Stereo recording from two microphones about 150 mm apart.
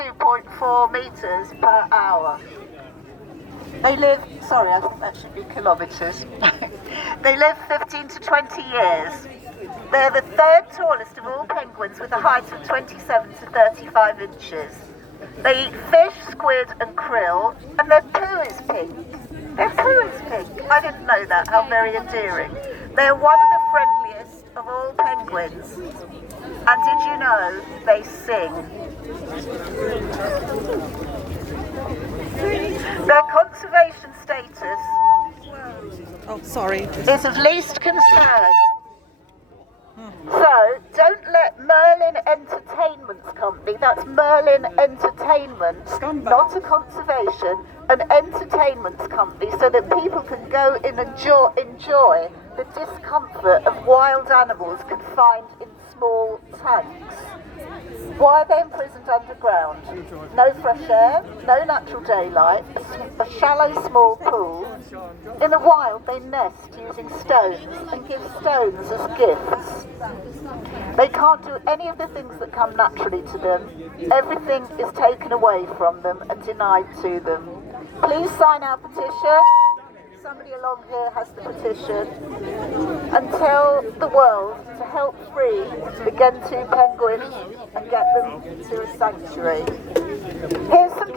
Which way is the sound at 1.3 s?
35° left (ahead or behind).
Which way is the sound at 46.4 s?
50° right (ahead or behind).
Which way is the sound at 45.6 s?
50° right (ahead or behind).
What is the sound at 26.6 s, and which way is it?
A woman's voice, 10° right (ahead or behind).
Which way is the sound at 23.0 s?
10° right (ahead or behind).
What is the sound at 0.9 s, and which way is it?
Speech, 5° left (ahead or behind).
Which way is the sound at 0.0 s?
25° right (ahead or behind).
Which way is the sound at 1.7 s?
45° left (ahead or behind).